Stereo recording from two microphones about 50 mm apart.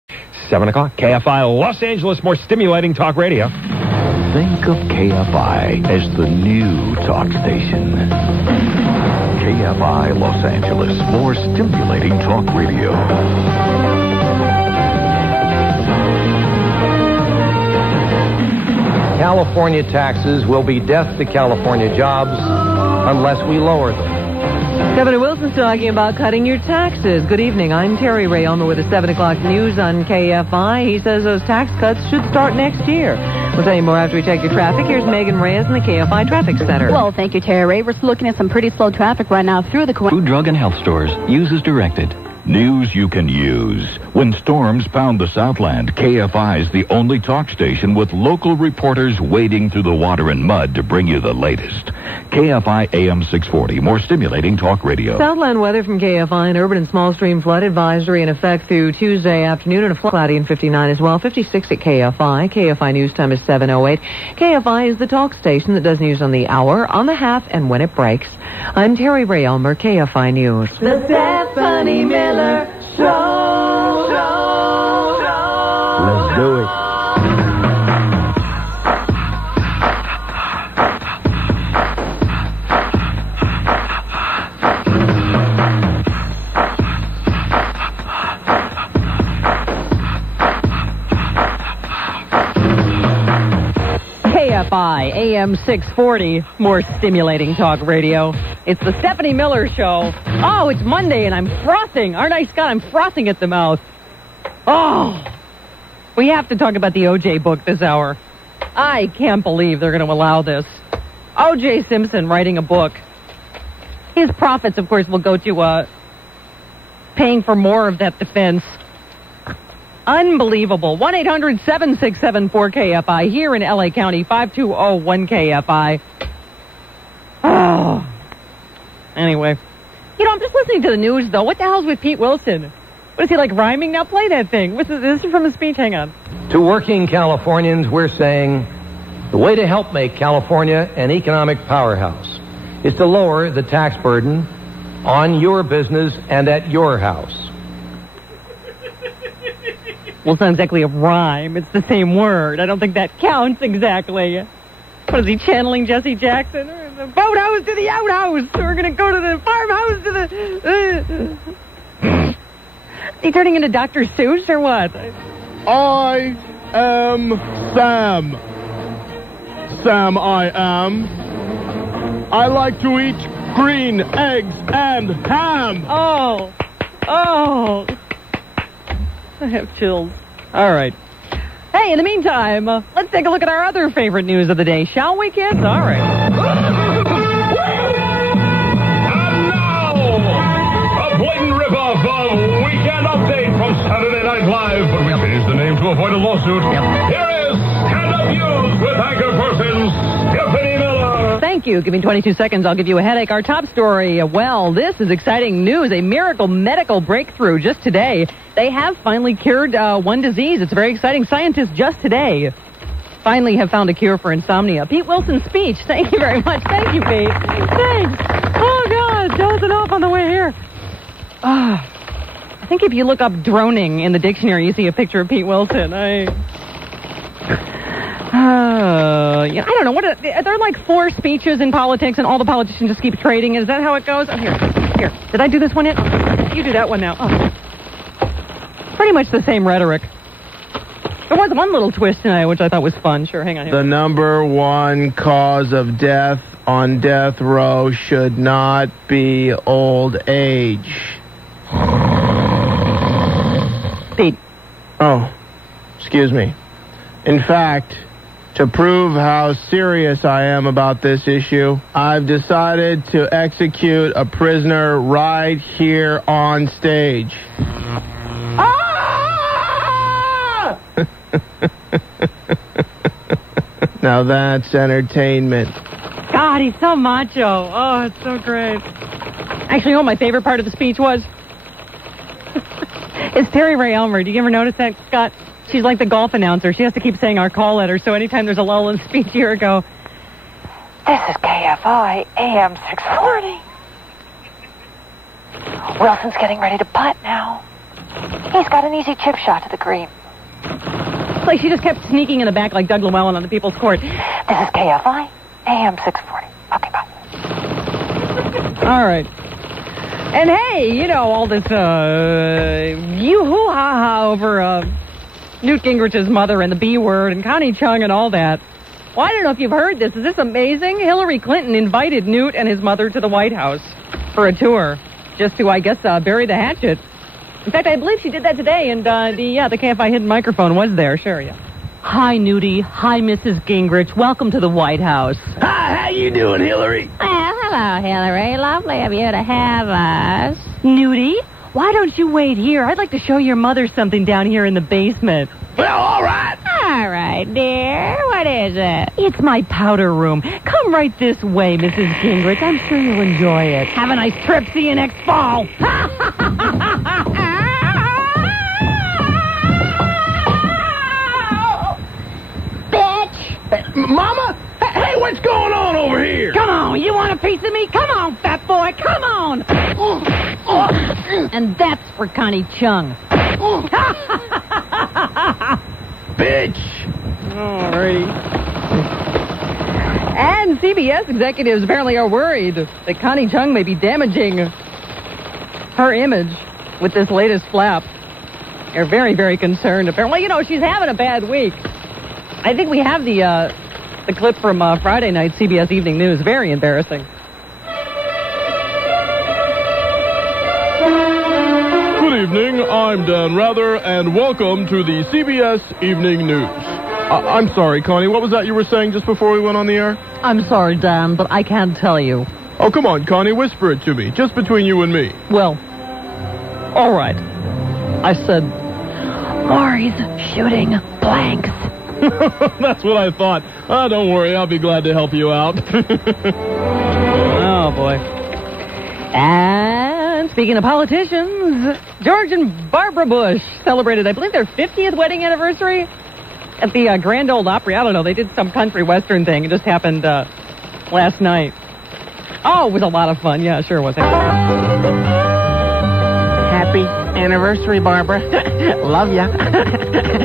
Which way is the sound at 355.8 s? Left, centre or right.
Right.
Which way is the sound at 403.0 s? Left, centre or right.
Right.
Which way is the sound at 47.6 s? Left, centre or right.
Right.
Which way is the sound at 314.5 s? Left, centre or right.
Right.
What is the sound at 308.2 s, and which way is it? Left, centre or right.
Chopping, right.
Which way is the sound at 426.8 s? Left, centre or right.
Right.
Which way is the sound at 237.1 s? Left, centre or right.
Right.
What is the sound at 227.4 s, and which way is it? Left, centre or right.
Speech, right.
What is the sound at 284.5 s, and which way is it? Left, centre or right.
Speech, right.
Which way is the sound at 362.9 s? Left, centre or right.
Right.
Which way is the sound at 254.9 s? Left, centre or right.
Right.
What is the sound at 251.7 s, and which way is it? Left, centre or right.
Vehicle, right.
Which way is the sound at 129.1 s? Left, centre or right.
Right.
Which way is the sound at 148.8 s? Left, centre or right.
Right.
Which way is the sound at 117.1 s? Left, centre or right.
Right.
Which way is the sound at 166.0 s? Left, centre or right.
Right.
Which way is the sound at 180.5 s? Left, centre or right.
Right.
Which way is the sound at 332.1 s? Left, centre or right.
Right.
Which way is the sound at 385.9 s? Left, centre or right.
Right.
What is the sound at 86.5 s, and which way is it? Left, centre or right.
Music, right.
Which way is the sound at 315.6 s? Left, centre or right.
Right.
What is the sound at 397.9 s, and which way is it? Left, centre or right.
Music, right.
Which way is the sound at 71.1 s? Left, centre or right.
Right.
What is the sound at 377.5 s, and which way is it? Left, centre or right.
Rain on surface, right.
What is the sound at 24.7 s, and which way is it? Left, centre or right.
Speech, right.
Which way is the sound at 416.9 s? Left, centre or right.
Right.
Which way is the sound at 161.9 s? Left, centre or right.
Right.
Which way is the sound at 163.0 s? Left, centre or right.
Right.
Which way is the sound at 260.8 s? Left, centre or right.
Right.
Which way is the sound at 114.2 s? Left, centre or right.
Right.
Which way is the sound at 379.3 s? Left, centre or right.
Right.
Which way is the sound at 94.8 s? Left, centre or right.
Right.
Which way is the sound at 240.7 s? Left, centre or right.
Right.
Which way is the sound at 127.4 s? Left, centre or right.
Right.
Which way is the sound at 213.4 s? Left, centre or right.
Right.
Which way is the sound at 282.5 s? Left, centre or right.
Right.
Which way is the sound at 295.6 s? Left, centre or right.
Right.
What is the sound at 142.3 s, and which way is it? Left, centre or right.
A man's voice, right.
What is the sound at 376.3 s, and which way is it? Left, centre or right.
Speech, right.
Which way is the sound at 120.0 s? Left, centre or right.
Right.